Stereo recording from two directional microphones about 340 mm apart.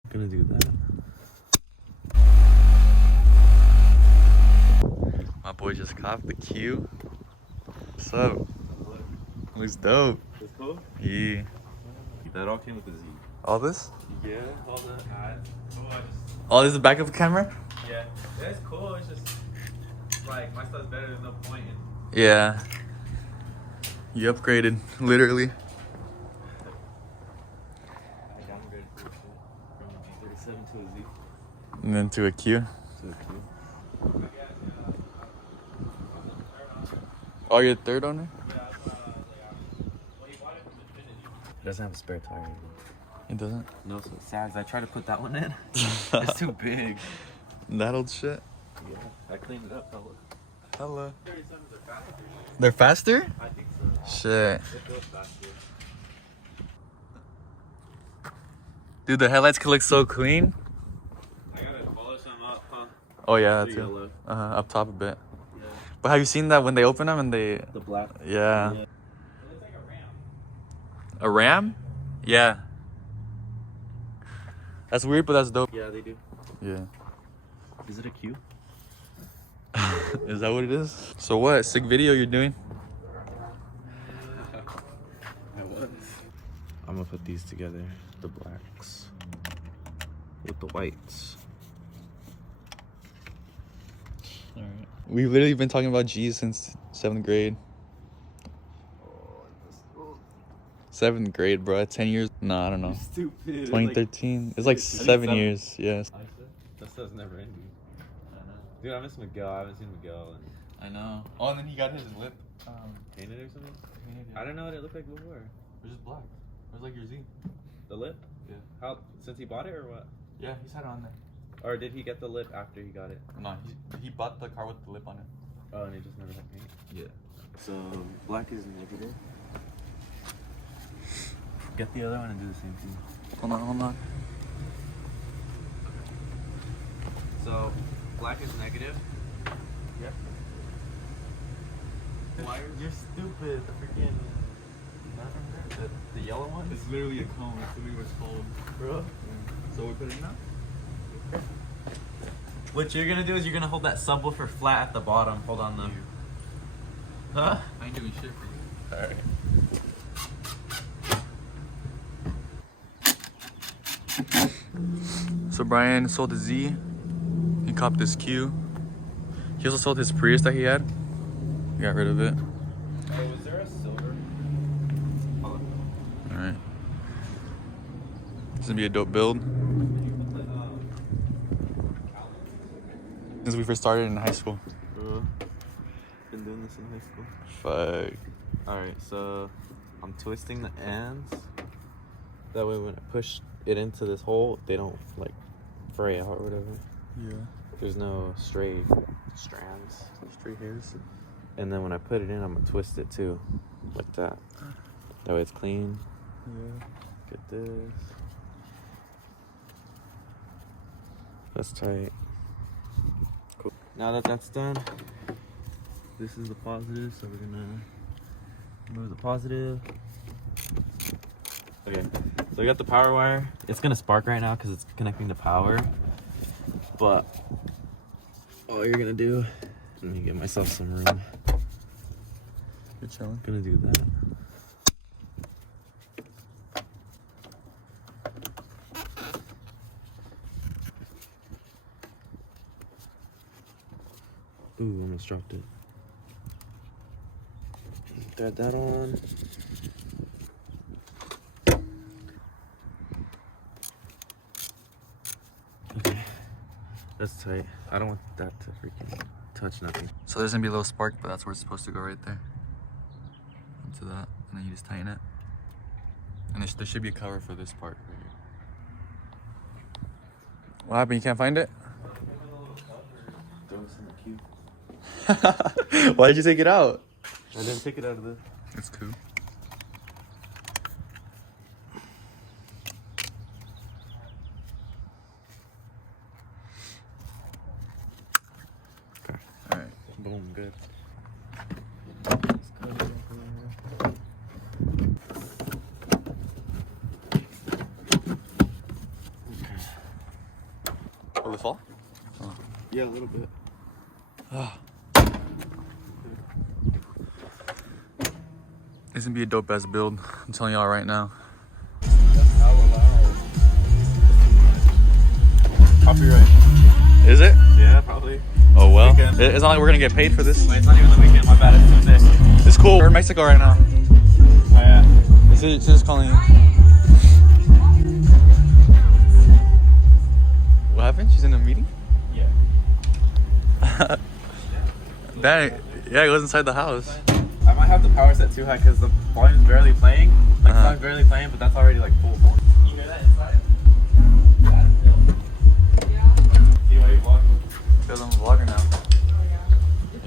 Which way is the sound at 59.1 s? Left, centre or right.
Centre.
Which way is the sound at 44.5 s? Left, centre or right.
Centre.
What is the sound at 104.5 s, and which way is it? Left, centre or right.
Speech, left.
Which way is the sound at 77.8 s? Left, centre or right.
Centre.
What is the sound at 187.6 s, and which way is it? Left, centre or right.
Speech, centre.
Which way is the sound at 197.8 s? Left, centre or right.
Centre.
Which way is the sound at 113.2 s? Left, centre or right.
Centre.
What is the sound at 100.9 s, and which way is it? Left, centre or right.
Speech, centre.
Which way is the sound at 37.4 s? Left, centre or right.
Centre.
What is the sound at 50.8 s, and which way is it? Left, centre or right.
Speech, centre.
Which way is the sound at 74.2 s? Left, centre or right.
Centre.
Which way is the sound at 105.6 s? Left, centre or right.
Centre.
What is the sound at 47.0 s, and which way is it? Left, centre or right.
Speech, centre.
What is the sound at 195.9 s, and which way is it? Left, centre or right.
Speech, centre.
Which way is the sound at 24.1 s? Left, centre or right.
Centre.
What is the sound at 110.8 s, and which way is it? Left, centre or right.
A man's voice, centre.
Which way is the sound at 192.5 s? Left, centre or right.
Centre.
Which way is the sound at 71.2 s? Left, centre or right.
Centre.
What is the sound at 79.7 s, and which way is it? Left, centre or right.
Speech, centre.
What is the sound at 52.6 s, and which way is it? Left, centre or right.
Speech, right.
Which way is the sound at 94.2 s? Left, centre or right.
Centre.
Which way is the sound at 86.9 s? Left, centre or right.
Centre.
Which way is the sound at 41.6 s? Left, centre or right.
Centre.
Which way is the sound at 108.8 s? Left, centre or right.
Centre.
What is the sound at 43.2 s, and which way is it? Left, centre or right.
Speech, centre.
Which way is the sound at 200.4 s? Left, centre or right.
Centre.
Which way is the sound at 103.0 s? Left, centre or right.
Centre.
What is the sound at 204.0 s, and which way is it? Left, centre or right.
Speech, centre.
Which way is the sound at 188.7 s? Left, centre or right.
Centre.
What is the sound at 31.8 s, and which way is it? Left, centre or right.
Speech, centre.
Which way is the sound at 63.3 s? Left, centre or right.
Centre.